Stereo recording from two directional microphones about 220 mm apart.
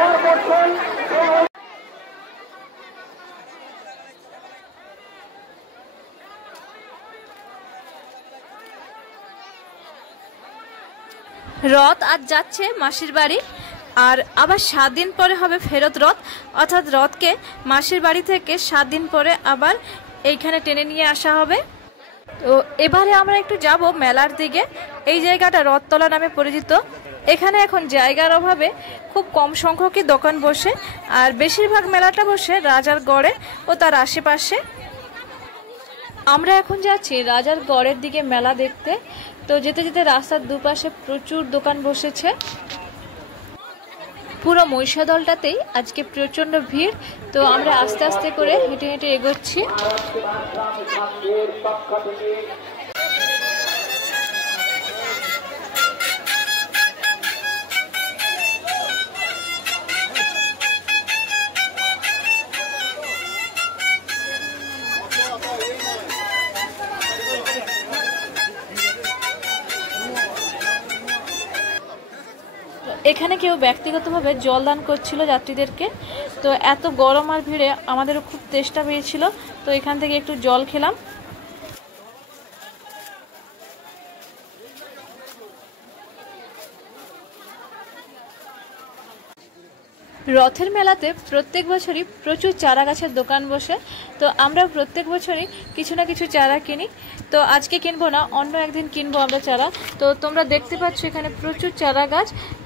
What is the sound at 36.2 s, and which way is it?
A woman's voice, 40° left (ahead or behind).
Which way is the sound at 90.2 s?
35° left (ahead or behind).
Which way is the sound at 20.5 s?
45° left (ahead or behind).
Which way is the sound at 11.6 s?
45° left (ahead or behind).